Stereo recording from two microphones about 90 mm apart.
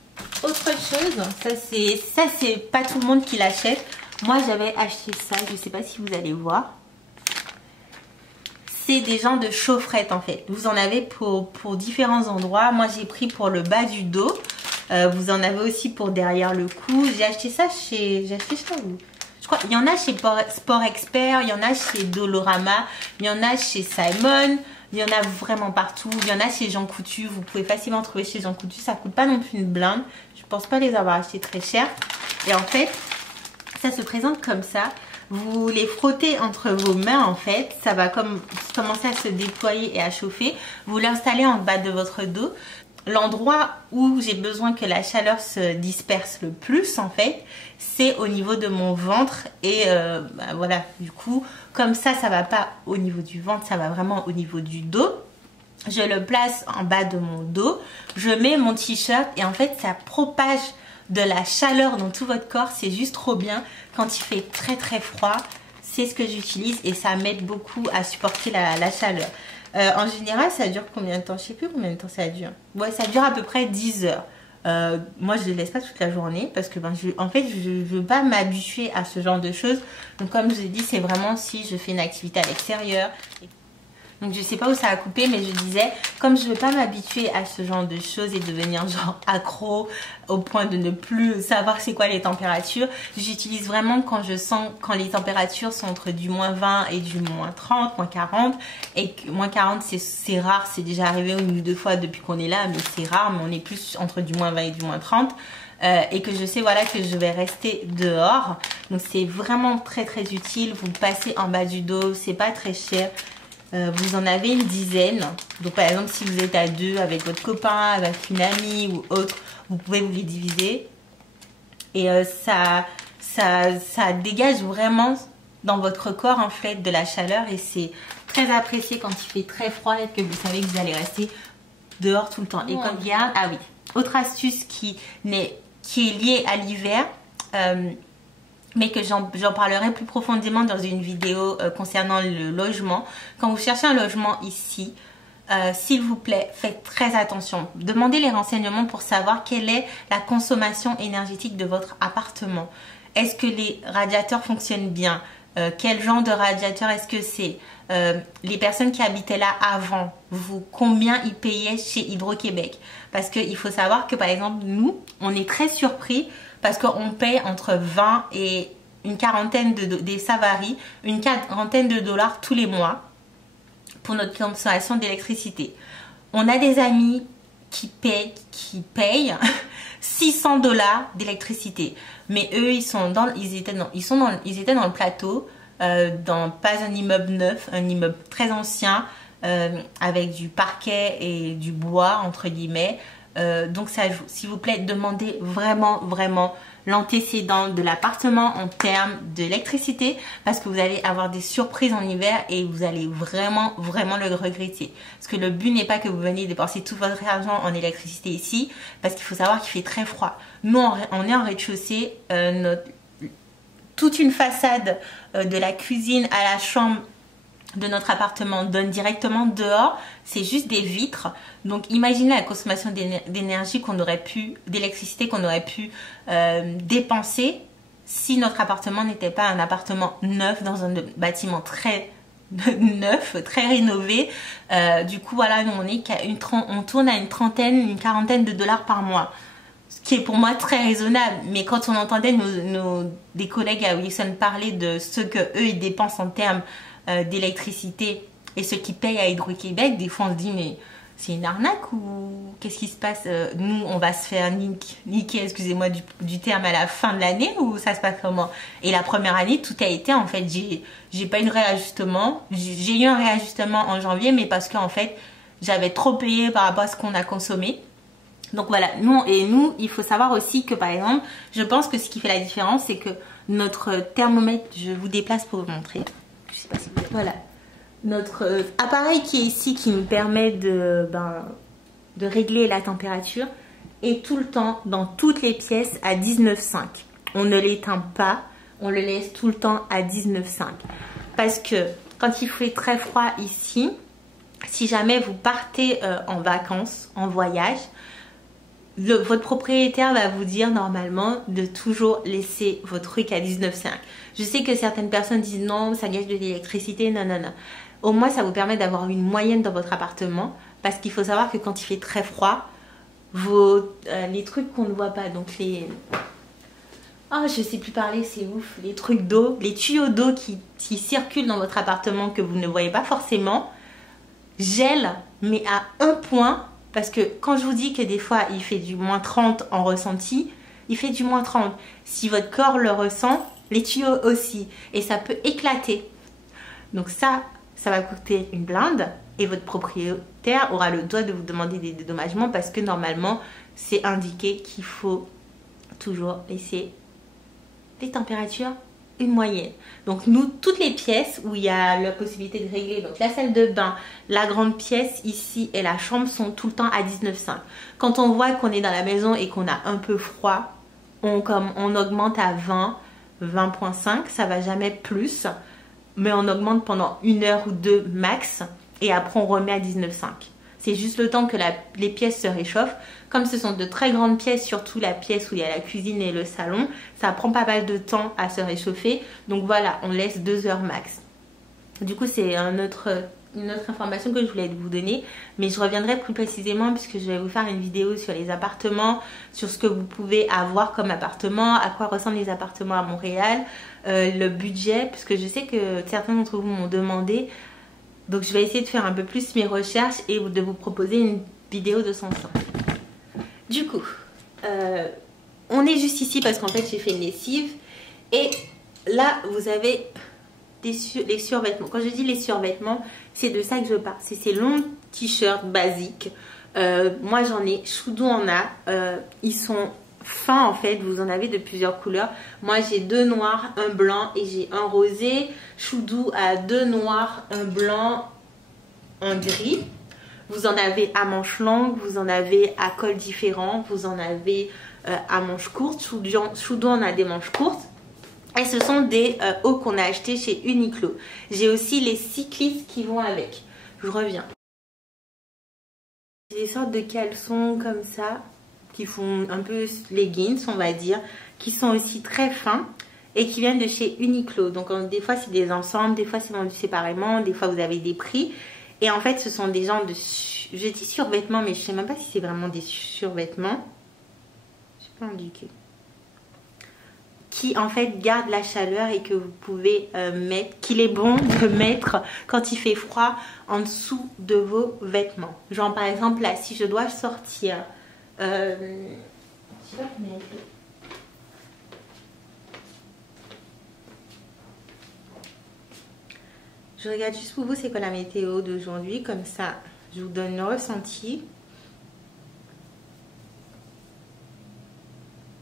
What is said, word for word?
Autre chose, ça c'est ça c'est pas tout le monde qui l'achète. Moi j'avais acheté ça, je sais pas si vous allez voir. C'est des genres de chaufferettes en fait. Vous en avez pour, pour différents endroits. Moi j'ai pris pour le bas du dos. Euh, vous en avez aussi pour derrière le cou. J'ai acheté ça chez... J'ai acheté ça où? Je crois il y en a chez Sport Expert, il y en a chez Dolorama, il y en a chez Simon. Il y en a vraiment partout. Il y en a chez Jean Coutu. Vous pouvez facilement trouver chez Jean Coutu. Ça coûte pas non plus une blinde. Je pense pas les avoir achetés très cher. Et en fait, ça se présente comme ça. Vous les frottez entre vos mains en fait. Ça va comme commencer à se déployer et à chauffer. Vous l'installez en bas de votre dos. L'endroit où j'ai besoin que la chaleur se disperse le plus en fait, c'est au niveau de mon ventre et euh, bah, voilà, du coup comme ça ça va pas au niveau du ventre, ça va vraiment au niveau du dos. Je le place en bas de mon dos, je mets mon t-shirt et en fait ça propage de la chaleur dans tout votre corps. C'est juste trop bien quand il fait très très froid. C'est ce que j'utilise et ça m'aide beaucoup à supporter la, la chaleur. Euh, en général, ça dure combien de temps? Je sais plus combien de temps ça dure. Ouais, ça dure à peu près dix heures. Euh, moi, je ne les laisse pas toute la journée parce que, ben, je, en fait, je ne veux pas m'habituer à ce genre de choses. Donc, comme je vous ai dit, c'est vraiment si je fais une activité à l'extérieur. Donc, je ne sais pas où ça a coupé, mais je disais, comme je ne veux pas m'habituer à ce genre de choses et devenir genre accro au point de ne plus savoir c'est quoi les températures, j'utilise vraiment quand je sens, quand les températures sont entre du moins vingt et du moins trente, moins quarante. Et que moins quarante, c'est rare, c'est déjà arrivé une ou deux fois depuis qu'on est là, mais c'est rare, mais on est plus entre du moins vingt et du moins trente. Euh, et que je sais voilà que je vais rester dehors. Donc, c'est vraiment très très utile. Vous passez en bas du dos, c'est pas très cher. Euh, vous en avez une dizaine. Donc par exemple si vous êtes à deux avec votre copain, avec une amie ou autre, vous pouvez vous les diviser. Et euh, ça, ça, ça dégage vraiment dans votre corps en fait de la chaleur. Et c'est très apprécié quand il fait très froid et que vous savez que vous allez rester dehors tout le temps. Et comme regarde, ah oui, autre astuce qui, qui est liée à l'hiver. Euh, mais que j'en parlerai plus profondément dans une vidéo euh, concernant le logement. Quand vous cherchez un logement ici, euh, s'il vous plaît, faites très attention. Demandez les renseignements pour savoir quelle est la consommation énergétique de votre appartement. Est-ce que les radiateurs fonctionnent bien? euh, Quel genre de radiateur est-ce que c'est? euh, Les personnes qui habitaient là avant, vous, combien ils payaient chez Hydro-Québec? Parce qu'il faut savoir que par exemple, nous, on est très surpris parce qu'on paye entre vingt et une quarantaine de, de ça varie, une quarantaine de dollars tous les mois pour notre consommation d'électricité. On a des amis qui payent, qui payent six cents dollars d'électricité, mais eux ils sont dans, ils étaient dans, ils sont dans, ils étaient dans le plateau, euh, dans pas un immeuble neuf, un immeuble très ancien euh, avec du parquet et du bois entre guillemets. Euh, donc ça joue. S'il vous plaît, demandez vraiment vraiment l'antécédent de l'appartement en termes d'électricité parce que vous allez avoir des surprises en hiver et vous allez vraiment vraiment le regretter. Parce que le but n'est pas que vous veniez dépenser tout votre argent en électricité ici, parce qu'il faut savoir qu'il fait très froid. Nous on est en rez-de-chaussée, euh, notre... toute une façade euh, de la cuisine à la chambre de notre appartement donne directement dehors, c'est juste des vitres. Donc imaginez la consommation d'énergie qu'on aurait pu, d'électricité qu'on aurait pu euh, dépenser si notre appartement n'était pas un appartement neuf dans un bâtiment très neuf, très rénové. Euh, du coup voilà, nous on est qu'à une on tourne à une trentaine, une quarantaine de dollars par mois. Ce qui est pour moi très raisonnable, mais quand on entendait nos, nos, des collègues à Wilson parler de ce que eux ils dépensent en termes Euh, d'électricité et ceux qui payent à Hydro-Québec, des fois on se dit mais C'est une arnaque ou qu'est-ce qui se passe? Nous, on va se faire niquer, excusez-moi du, du terme, à la fin de l'année ou ça se passe comment? Et la première année, tout a été, en fait, j'ai pas eu de réajustement. J'ai eu un réajustement en janvier, mais parce qu'en fait, j'avais trop payé par rapport à ce qu'on a consommé. Donc voilà, nous, et nous, il faut savoir aussi que, par exemple, je pense que ce qui fait la différence, c'est que notre thermomètre, je vous déplace pour vous montrer. Je sais pas si... Voilà. Notre euh, appareil qui est ici, qui nous permet de, ben, de régler la température, est tout le temps dans toutes les pièces à dix-neuf virgule cinq. On ne l'éteint pas, on le laisse tout le temps à dix-neuf virgule cinq. Parce que quand il fait très froid ici, si jamais vous partez euh, en vacances, en voyage, le, votre propriétaire va vous dire normalement de toujours laisser votre truc à dix-neuf virgule cinq. Je sais que certaines personnes disent non, ça gâche de l'électricité, non, non, non. Au moins, ça vous permet d'avoir une moyenne dans votre appartement, parce qu'il faut savoir que quand il fait très froid, vos, euh, les trucs qu'on ne voit pas, donc les... Oh, je sais plus parler, c'est ouf. Les trucs d'eau, les tuyaux d'eau qui, qui circulent dans votre appartement que vous ne voyez pas forcément, gèlent, mais à un point, parce que quand je vous dis que des fois, il fait du moins trente en ressenti, il fait du moins trente. Si votre corps le ressent, les tuyaux aussi, et ça peut éclater. Donc ça... ça va coûter une blinde et votre propriétaire aura le droit de vous demander des dédommagements parce que normalement c'est indiqué qu'il faut toujours laisser les températures une moyenne. Donc nous, toutes les pièces où il y a la possibilité de régler, donc la salle de bain, la grande pièce ici et la chambre sont tout le temps à dix-neuf virgule cinq. Quand on voit qu'on est dans la maison et qu'on a un peu froid, on, comme, on augmente à vingt, vingt virgule cinq, ça va jamais plus. Mais on augmente pendant une heure ou deux max et après on remet à dix-neuf virgule cinq. C'est juste le temps que la, les pièces se réchauffent. Comme ce sont de très grandes pièces, surtout la pièce où il y a la cuisine et le salon, ça prend pas mal de temps à se réchauffer. Donc voilà, on laisse deux heures max. Du coup, c'est un autre, une autre information que je voulais vous donner. Mais je reviendrai plus précisément puisque je vais vous faire une vidéo sur les appartements, sur ce que vous pouvez avoir comme appartement, à quoi ressemblent les appartements à Montréal. Euh, le budget, puisque je sais que certains d'entre vous m'ont demandé, donc je vais essayer de faire un peu plus mes recherches et de vous proposer une vidéo de son sens. Du coup, euh, on est juste ici parce qu'en fait j'ai fait une lessive et là vous avez des sur les survêtements. Quand je dis les survêtements, c'est de ça que je parle, c'est ces longs t-shirts basiques. Euh, moi j'en ai, Choudou en a, euh, ils sont fins en fait, vous en avez de plusieurs couleurs. Moi j'ai deux noirs, un blanc et j'ai un rosé. Choudou a deux noirs, un blanc, un gris. Vous en avez à manches longues, vous en avez à col différent, vous en avez euh, à manches courtes. Choudou en a des manches courtes. Et ce sont des euh, hauts qu'on a achetés chez Uniqlo. J'ai aussi les cyclistes qui vont avec. Je reviens. Des sortes de caleçons comme ça, qui font un peu leggings on va dire, qui sont aussi très fins et qui viennent de chez Uniqlo. Donc des fois c'est des ensembles, des fois c'est vendu séparément, des fois vous avez des prix. Et en fait ce sont des genres de, je dis survêtements mais je sais même pas si c'est vraiment des survêtements, je sais pas indiqué, qui en fait gardent la chaleur et que vous pouvez euh, mettre, qu'il est bon de mettre quand il fait froid en dessous de vos vêtements. Genre par exemple là si je dois sortir, Euh, je sais pas combien il fait. Je regarde juste pour vous c'est quoi la météo d'aujourd'hui, comme ça je vous donne le ressenti.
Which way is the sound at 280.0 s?
20° left (ahead or behind).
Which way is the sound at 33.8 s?
15° left (ahead or behind).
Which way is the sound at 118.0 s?
10° left (ahead or behind).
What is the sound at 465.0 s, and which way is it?
A woman's voice, 15° left (ahead or behind).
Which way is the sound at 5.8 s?
15° left (ahead or behind).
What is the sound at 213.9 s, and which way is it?
A woman's voice, centre (ahead or behind).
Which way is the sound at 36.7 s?
5° right (ahead or behind).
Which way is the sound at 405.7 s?
5° left (ahead or behind).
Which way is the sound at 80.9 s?
5° left (ahead or behind).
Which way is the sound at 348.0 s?
10° left (ahead or behind).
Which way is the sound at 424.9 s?
10° left (ahead or behind).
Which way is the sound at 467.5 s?
15° left (ahead or behind).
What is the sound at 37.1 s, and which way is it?
Speech, 10° left (ahead or behind).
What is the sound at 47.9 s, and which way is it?
Speech, 5° left (ahead or behind).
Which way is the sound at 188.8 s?
5° left (ahead or behind).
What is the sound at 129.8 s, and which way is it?
Speech, 5° left (ahead or behind).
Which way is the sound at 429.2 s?
15° right (ahead or behind).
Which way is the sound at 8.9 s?
10° left (ahead or behind).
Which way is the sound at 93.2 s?
10° left (ahead or behind).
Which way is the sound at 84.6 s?
5° left (ahead or behind).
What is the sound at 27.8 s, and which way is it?
Speech, centre (ahead or behind).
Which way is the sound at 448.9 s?
20° left (ahead or behind).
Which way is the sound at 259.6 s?
5° left (ahead or behind).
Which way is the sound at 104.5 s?
5° left (ahead or behind).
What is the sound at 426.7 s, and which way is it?
Speech, 5° right (ahead or behind).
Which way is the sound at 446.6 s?
15° left (ahead or behind).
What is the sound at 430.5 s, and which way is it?
Speech, 5° left (ahead or behind).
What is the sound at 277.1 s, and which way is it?
A woman's voice, 40° left (ahead or behind).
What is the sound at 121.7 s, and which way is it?
Speech, 5° left (ahead or behind).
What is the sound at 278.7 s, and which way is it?
A woman's voice, 45° left (ahead or behind).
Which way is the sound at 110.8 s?
20° left (ahead or behind).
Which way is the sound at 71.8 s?
5° left (ahead or behind).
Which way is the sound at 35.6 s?
10° left (ahead or behind).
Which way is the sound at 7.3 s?
Centre (ahead or behind).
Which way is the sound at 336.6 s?
10° left (ahead or behind).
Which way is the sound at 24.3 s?
5° left (ahead or behind).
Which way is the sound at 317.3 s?
Centre (ahead or behind).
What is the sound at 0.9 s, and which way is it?
Speech, centre (ahead or behind).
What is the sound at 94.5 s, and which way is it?
A woman's voice, 5° left (ahead or behind).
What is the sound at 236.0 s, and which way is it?
A woman's voice, 5° left (ahead or behind).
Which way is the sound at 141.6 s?
5° left (ahead or behind).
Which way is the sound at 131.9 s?
5° left (ahead or behind).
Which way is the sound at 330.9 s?
10° left (ahead or behind).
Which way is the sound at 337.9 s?
10° left (ahead or behind).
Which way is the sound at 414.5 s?
10° left (ahead or behind).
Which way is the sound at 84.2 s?
15° left (ahead or behind).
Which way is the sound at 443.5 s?
10° left (ahead or behind).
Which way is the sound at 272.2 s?
15° left (ahead or behind).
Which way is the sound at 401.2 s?
10° left (ahead or behind).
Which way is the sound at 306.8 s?
10° left (ahead or behind).